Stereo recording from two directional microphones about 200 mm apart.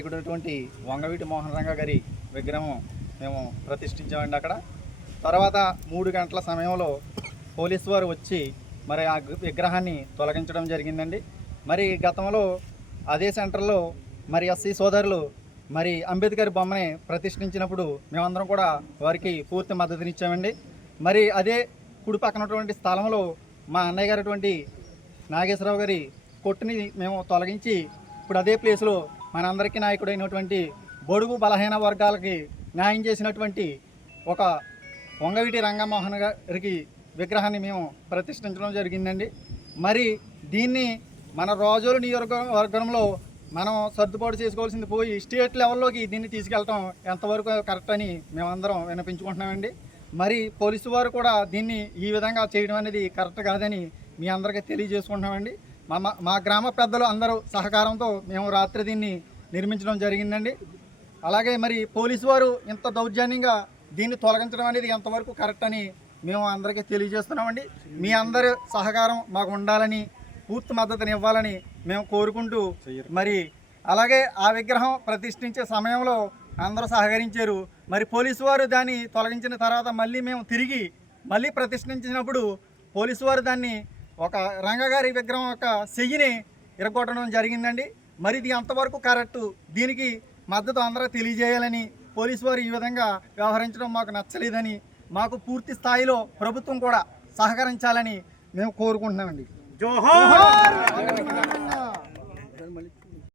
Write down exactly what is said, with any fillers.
ఇక్కడటువంటి వంగవీటి మోహన్ రంగ గారి విగ్రహం మేము ప్రతిష్ఠించామండి. అక్కడ తర్వాత మూడు గంటల సమయంలో పోలీసు వారు వచ్చి మరి ఆ విగ్రహాన్ని తొలగించడం జరిగిందండి. మరి గతంలో అదే సెంటర్లో మరి ఎస్సీ సోదరులు మరి అంబేద్కర్ బొమ్మని ప్రతిష్ఠించినప్పుడు మేమందరం కూడా వారికి పూర్తి మద్దతునిచ్చామండి. మరి అదే కుడి పక్కనటువంటి స్థలంలో మా అన్నయ్య గారి నాగేశ్వరరావు గారి కొట్టుని మేము తొలగించి ఇప్పుడు అదే ప్లేస్లో మనందరికీ నాయకుడైనటువంటి బడుగు బలహీన వర్గాలకి న్యాయం చేసినటువంటి ఒక వంగవీటి రంగమోహన్ గారికి విగ్రహాన్ని మేము ప్రతిష్ఠించడం జరిగిందండి. మరి దీన్ని మన రోజుల నియోజకవర్గంలో మనం సర్దుబాటు చేసుకోవాల్సింది పోయి స్టేట్ లెవెల్లోకి దీన్ని తీసుకెళ్ళటం ఎంతవరకు కరెక్ట్ అని మేమందరం వినిపించుకుంటున్నామండి. మరి పోలీసు వారు కూడా దీన్ని ఈ విధంగా చేయడం అనేది కరెక్ట్ కాదని మీ అందరికీ తెలియజేసుకుంటున్నామండి. మా మా గ్రామ పెద్దలు అందరూ సహకారంతో మేము రాత్రి దీన్ని నిర్మించడం జరిగిందండి. అలాగే మరి పోలీసు వారు ఇంత దౌర్జన్యంగా దీన్ని తొలగించడం అనేది ఎంతవరకు కరెక్ట్ అని మేము అందరికీ తెలియజేస్తున్నామండి. మీ అందరి సహకారం మాకు ఉండాలని, పూర్తి మద్దతుని ఇవ్వాలని మేము కోరుకుంటూ మరి అలాగే ఆ విగ్రహం ప్రతిష్ఠించే సమయంలో అందరూ సహకరించారు. మరి పోలీసు వారు దాన్ని తొలగించిన తర్వాత మళ్ళీ మేము తిరిగి మళ్ళీ ప్రతిష్ఠించినప్పుడు పోలీసు వారు దాన్ని ఒక రంగగారి విగ్రహం యొక్క చెయ్యిని ఇరగొట్టడం జరిగిందండి. మరి ఇది అంతవరకు కరెక్టు, దీనికి మద్దతు అందరూ తెలియజేయాలని, పోలీసు వారు ఈ విధంగా వ్యవహరించడం మాకు నచ్చలేదని, మాకు పూర్తి స్థాయిలో ప్రభుత్వం కూడా సహకరించాలని మేము కోరుకుంటున్నామండి. జోహార్.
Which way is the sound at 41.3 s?
5° left (ahead or behind).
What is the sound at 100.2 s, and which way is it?
Speech, 20° right (ahead or behind).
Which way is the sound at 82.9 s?
15° left (ahead or behind).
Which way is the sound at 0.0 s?
5° left (ahead or behind).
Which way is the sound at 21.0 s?
5° left (ahead or behind).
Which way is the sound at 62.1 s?
25° left (ahead or behind).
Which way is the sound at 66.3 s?
40° left (ahead or behind).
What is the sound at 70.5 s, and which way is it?
Speech, 10° left (ahead or behind).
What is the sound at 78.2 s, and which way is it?
Speech, 10° left (ahead or behind).